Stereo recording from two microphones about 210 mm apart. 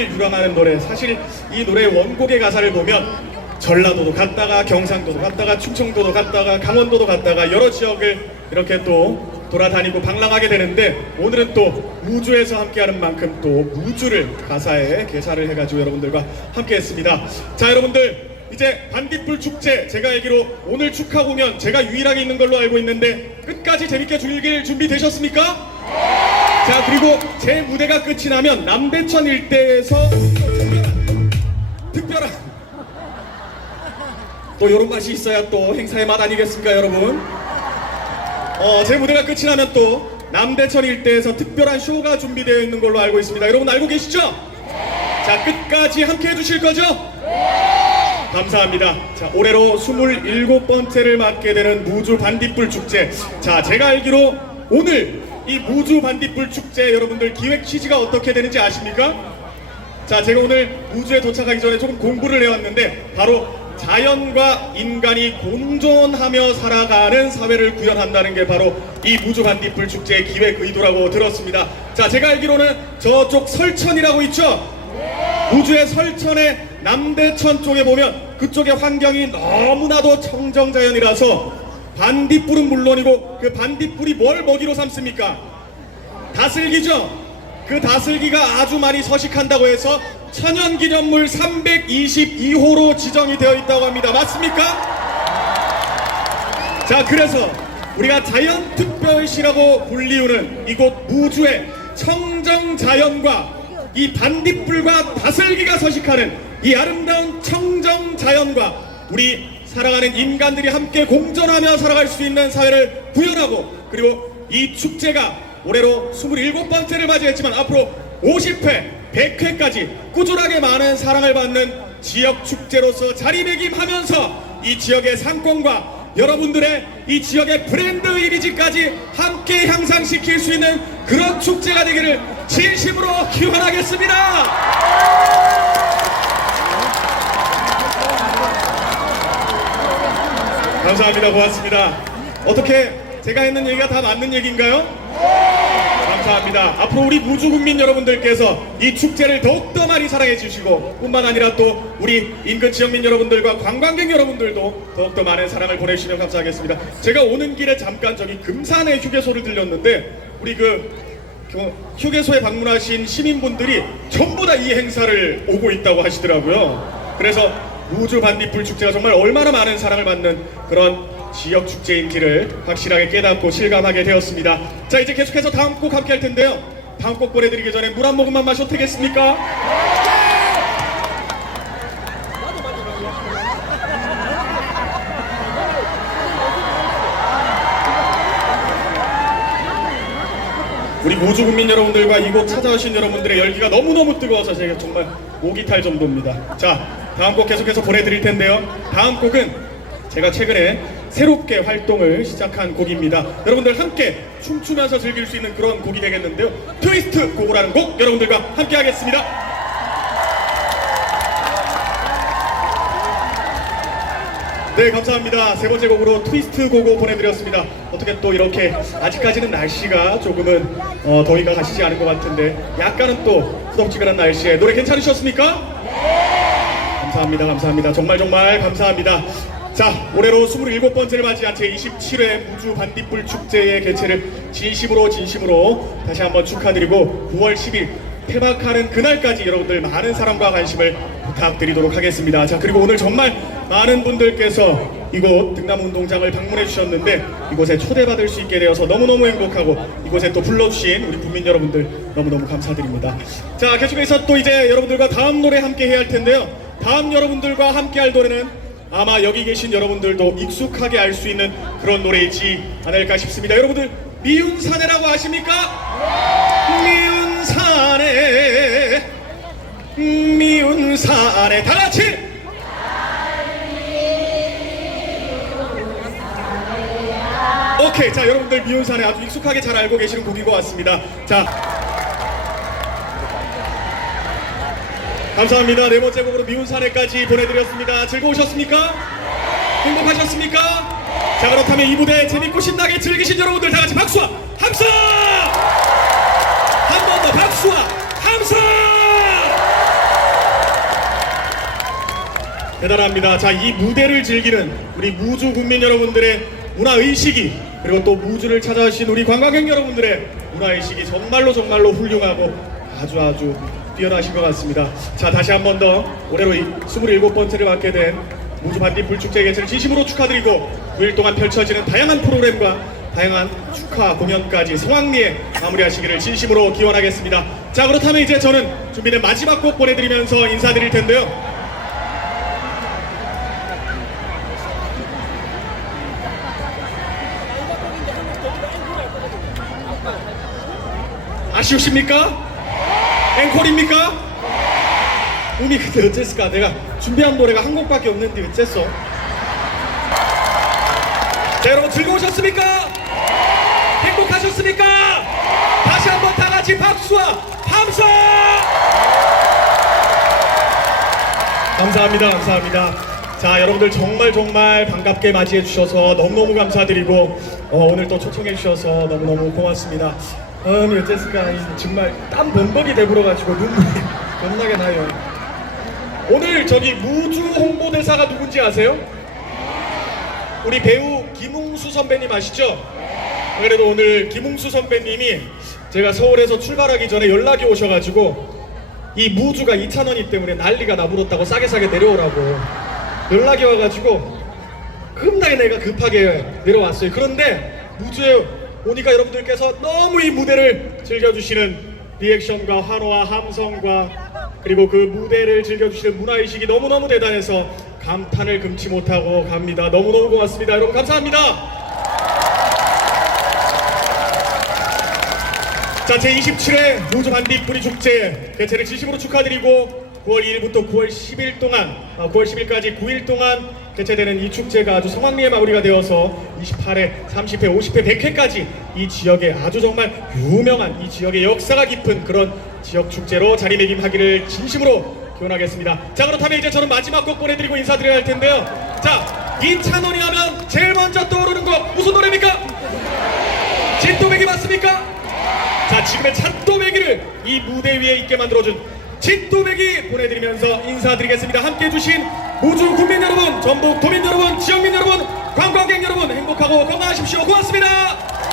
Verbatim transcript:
유랑하는 노래, 사실 이 노래의 원곡의 가사를 보면 전라도도 갔다가 경상도도 갔다가 충청도도 갔다가 강원도도 갔다가 여러 지역을 이렇게 또 돌아다니고 방랑하게 되는데, 오늘은 또 우주에서 함께하는 만큼 또 무주를 가사에 개사를 해가지고 여러분들과 함께 했습니다. 자, 여러분들 이제 반딧불 축제, 제가 알기로 오늘 축하 공연 제가 유일하게 있는 걸로 알고 있는데 끝까지 재밌게 즐길 준비 되셨습니까? 네! 자, 그리고 제 무대가 끝이 나면 남대천 일대에서 특별한, 특별한 또 이런 맛이 있어야 또 행사의 맛 아니겠습니까, 여러분? 어, 제 무대가 끝이 나면 또 남대천 일대에서 특별한 쇼가 준비되어 있는 걸로 알고 있습니다. 여러분 알고 계시죠? 네! 자, 끝까지 함께 해주실 거죠? 네! 감사합니다. 자, 올해로 스물일곱 번째를 맞게 되는 무주 반딧불 축제. 자, 제가 알기로 오늘 이 무주 반딧불 축제 여러분들 기획 취지가 어떻게 되는지 아십니까? 자, 제가 오늘 무주에 도착하기 전에 조금 공부를 해왔는데, 바로 자연과 인간이 공존하며 살아가는 사회를 구현한다는 게 바로 이 무주 반딧불 축제의 기획 의도라고 들었습니다. 자, 제가 알기로는 저쪽 설천이라고 있죠? 무주의 설천의 남대천 쪽에 보면 그쪽의 환경이 너무나도 청정자연이라서 반딧불은 물론이고 그 반딧불이 뭘 먹이로 삼습니까? 다슬기죠? 그 다슬기가 아주 많이 서식한다고 해서 천연기념물 삼백이십이 호로 지정이 되어 있다고 합니다. 맞습니까? 자, 그래서 우리가 자연특별시라고 불리우는 이곳 무주의 청정자연과 이 반딧불과 다슬기가 서식하는 이 아름다운 청정자연과 우리 살아가는 인간들이 함께 공존하며 살아갈 수 있는 사회를 구현하고, 그리고 이 축제가 올해로 스물일곱 번째를 맞이했지만 앞으로 오십 회, 백 회까지 꾸준하게 많은 사랑을 받는 지역 축제로서 자리매김하면서 이 지역의 상권과 여러분들의 이 지역의 브랜드 이미지까지 함께 향상시킬 수 있는 그런 축제가 되기를 진심으로 기원하겠습니다. 감사합니다. 고맙습니다. 어떻게 제가 했는 얘기가 다 맞는 얘기인가요? 감사합니다. 앞으로 우리 무주국민 여러분들께서 이 축제를 더욱더 많이 사랑해 주시고, 뿐만 아니라 또 우리 인근 지역민 여러분들과 관광객 여러분들도 더욱더 많은 사랑을 보내주시면 감사하겠습니다. 제가 오는 길에 잠깐 저기 금산에 휴게소를 들렸는데, 우리 그 휴게소에 방문하신 시민분들이 전부 다 이 행사를 오고 있다고 하시더라고요. 그래서 무주 반딧불 축제가 정말 얼마나 많은 사랑을 받는 그런 지역 축제인지를 확실하게 깨닫고 실감하게 되었습니다. 자, 이제 계속해서 다음 곡 함께 할 텐데요. 다음 곡 보내드리기 전에 물 한 모금만 마셔도 되겠습니까? 우리 무주 국민 여러분들과 이곳 찾아오신 여러분들의 열기가 너무너무 뜨거워서 제가 정말 목이 탈 정도입니다. 자, 다음 곡 계속해서 보내드릴 텐데요. 다음 곡은 제가 최근에 새롭게 활동을 시작한 곡입니다. 여러분들 함께 춤추면서 즐길 수 있는 그런 곡이 되겠는데요. 트위스트 고고라는 곡 여러분들과 함께 하겠습니다. 네, 감사합니다. 세 번째 곡으로 트위스트 고고 보내드렸습니다. 어떻게 또 이렇게 아직까지는 날씨가 조금은 어, 더위가 가시지 않은 것 같은데 약간은 또 후덥지근한 날씨에 노래 괜찮으셨습니까? 네! 감사합니다. 감사합니다. 정말 정말 감사합니다. 자, 올해로 스물일곱 번째를 맞이한 제이십칠 회 무주 반딧불 축제의 개최를 진심으로 진심으로 다시 한번 축하드리고 구월 십일 폐막하는 그날까지 여러분들 많은 사랑과 관심을 부탁드리도록 하겠습니다. 자, 그리고 오늘 정말 많은 분들께서 이곳 등남운동장을 방문해 주셨는데 이곳에 초대받을 수 있게 되어서 너무너무 행복하고 이곳에 또 불러주신 우리 국민 여러분들 너무너무 감사드립니다. 자, 계속해서 또 이제 여러분들과 다음 노래 함께 해야 할 텐데요. 다음 여러분들과 함께 할 노래는 아마 여기 계신 여러분들도 익숙하게 알 수 있는 그런 노래이지 않을까 싶습니다. 여러분들 미운사내라고 아십니까? 미운사내 미운사내 다같이 오케이. 자, 여러분들 미운사내 아주 익숙하게 잘 알고 계시는 곡인 것 같습니다. 자, 감사합니다. 네 번째 곡으로 미운사내까지 보내드렸습니다. 즐거우셨습니까? 행복하셨습니까? 자, 그렇다면 이 무대 재밌고 신나게 즐기신 여러분들 다같이 박수와 함성! 한 번 더 박수와 함성! 대단합니다. 자, 이 무대를 즐기는 우리 무주 국민 여러분들의 문화의식이, 그리고 또 무주를 찾아오신 우리 관광객 여러분들의 문화의식이 정말로 정말로 훌륭하고 아주 아주 뛰어나신 것 같습니다. 자, 다시 한 번 더 올해로 스물일곱 번째를 맞게 된 무주 반딧불 축제 개최를 진심으로 축하드리고 구 일 동안 펼쳐지는 다양한 프로그램과 다양한 축하 공연까지 성황리에 마무리하시기를 진심으로 기원하겠습니다. 자, 그렇다면 이제 저는 준비된 마지막 곡 보내드리면서 인사드릴 텐데요. 아쉬우십니까? 앵콜입니까? 음이 근데 어쨌을까? 내가 준비한 노래가 한 곡밖에 없는데 어쨌어? 자, 여러분 즐거우셨습니까? 행복하셨습니까? 다시 한번 다같이 박수와 함성! 감사합니다. 감사합니다. 자, 여러분들 정말 정말 반갑게 맞이해 주셔서 너무너무 감사드리고 어, 오늘 또 초청해 주셔서 너무너무 고맙습니다. 아니 어쨌을까? 정말 땀 범벅이 돼버려가지고 눈물이 겁나게 나요. 오늘 저기 무주 홍보대사가 누군지 아세요? 우리 배우 김웅수 선배님 아시죠? 그래도 오늘 김웅수 선배님이 제가 서울에서 출발하기 전에 연락이 오셔가지고 이 무주가 이찬원이 때문에 난리가 나불었다고 싸게 싸게 내려오라고 연락이 와가지고 겁나게 내가 급하게 내려왔어요. 그런데 무주에 오니까 여러분들께서 너무 이 무대를 즐겨주시는 리액션과 환호와 함성과 그리고 그 무대를 즐겨주시는 문화의식이 너무너무 대단해서 감탄을 금치 못하고 갑니다. 너무너무 고맙습니다. 여러분 감사합니다. 자, 제이십칠 회 무주 반딧불이 축제 개최를 진심으로 축하드리고 구월 이일부터 구월 십일 동안 아, 구월 십일까지 구 일 동안 개최되는 이 축제가 아주 성황리에 마무리가 되어서 이십팔 회, 삼십 회, 오십 회, 백 회까지 이 지역의 아주 정말 유명한 이 지역의 역사가 깊은 그런 지역 축제로 자리매김하기를 진심으로 기원하겠습니다. 자, 그렇다면 이제 저는 마지막 곡 보내드리고 인사드려야 할 텐데요. 자, 이찬원이 하면 제일 먼저 떠오르는 곡 무슨 노래입니까? 진또배기 맞습니까? 자, 지금의 찬또배기를 이 무대 위에 있게 만들어준 진또배기 보내드리면서 인사드리겠습니다. 함께해 주신 무주 국민 여러분, 전북 도민 여러분, 지역민 여러분, 관광객 여러분 행복하고 건강하십시오. 고맙습니다.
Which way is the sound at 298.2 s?
60° left (ahead or behind).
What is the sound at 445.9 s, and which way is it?
A man's voice, 55° left (ahead or behind).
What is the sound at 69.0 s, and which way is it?
A man's voice, 55° left (ahead or behind).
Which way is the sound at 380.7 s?
60° left (ahead or behind).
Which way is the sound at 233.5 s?
55° left (ahead or behind).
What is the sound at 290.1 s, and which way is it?
A man's voice, 60° left (ahead or behind).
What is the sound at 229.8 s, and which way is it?
A man's voice, 60° left (ahead or behind).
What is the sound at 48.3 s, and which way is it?
A man's voice, 55° left (ahead or behind).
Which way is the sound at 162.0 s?
60° left (ahead or behind).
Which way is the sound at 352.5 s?
55° left (ahead or behind).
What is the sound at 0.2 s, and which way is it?
A man's voice, 55° left (ahead or behind).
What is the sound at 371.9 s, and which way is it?
Speech, 55° left (ahead or behind).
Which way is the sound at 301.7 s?
25° left (ahead or behind).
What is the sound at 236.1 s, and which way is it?
A man's voice, 55° left (ahead or behind).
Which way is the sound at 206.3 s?
60° left (ahead or behind).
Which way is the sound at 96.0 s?
20° left (ahead or behind).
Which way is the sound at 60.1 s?
55° left (ahead or behind).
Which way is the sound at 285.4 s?
55° left (ahead or behind).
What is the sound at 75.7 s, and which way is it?
A man's voice, 55° left (ahead or behind).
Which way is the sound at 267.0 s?
60° left (ahead or behind).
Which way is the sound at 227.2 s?
55° left (ahead or behind).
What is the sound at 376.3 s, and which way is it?
A man's voice, 55° left (ahead or behind).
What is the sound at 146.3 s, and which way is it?
A man's voice, 55° left (ahead or behind).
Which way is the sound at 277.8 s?
60° left (ahead or behind).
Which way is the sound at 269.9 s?
60° left (ahead or behind).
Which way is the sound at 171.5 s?
55° left (ahead or behind).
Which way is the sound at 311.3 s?
55° left (ahead or behind).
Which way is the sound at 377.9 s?
55° left (ahead or behind).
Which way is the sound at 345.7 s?
60° left (ahead or behind).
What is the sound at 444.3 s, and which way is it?
Speech, 55° left (ahead or behind).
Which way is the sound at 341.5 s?
60° left (ahead or behind).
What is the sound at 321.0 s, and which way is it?
A man's voice, 55° left (ahead or behind).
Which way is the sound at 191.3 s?
60° left (ahead or behind).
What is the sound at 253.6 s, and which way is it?
A man's voice, 60° left (ahead or behind).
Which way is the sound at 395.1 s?
55° left (ahead or behind).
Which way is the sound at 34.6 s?
50° left (ahead or behind).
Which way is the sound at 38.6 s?
55° left (ahead or behind).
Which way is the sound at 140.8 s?
55° left (ahead or behind).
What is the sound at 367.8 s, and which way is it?
Speech, 55° left (ahead or behind).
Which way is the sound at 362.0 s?
50° left (ahead or behind).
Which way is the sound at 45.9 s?
55° left (ahead or behind).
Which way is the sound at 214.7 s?
55° left (ahead or behind).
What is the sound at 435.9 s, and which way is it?
A man's voice, 55° left (ahead or behind).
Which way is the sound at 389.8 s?
55° left (ahead or behind).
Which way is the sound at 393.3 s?
55° left (ahead or behind).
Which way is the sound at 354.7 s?
55° left (ahead or behind).